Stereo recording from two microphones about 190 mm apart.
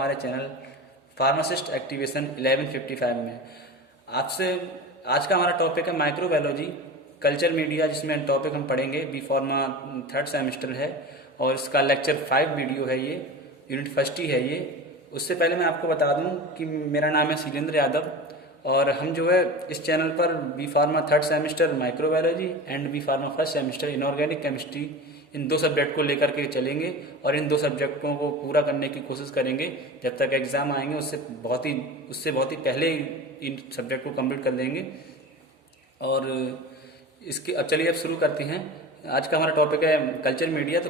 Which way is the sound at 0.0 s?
60° left (ahead or behind).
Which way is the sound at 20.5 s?
55° left (ahead or behind).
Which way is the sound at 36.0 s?
55° left (ahead or behind).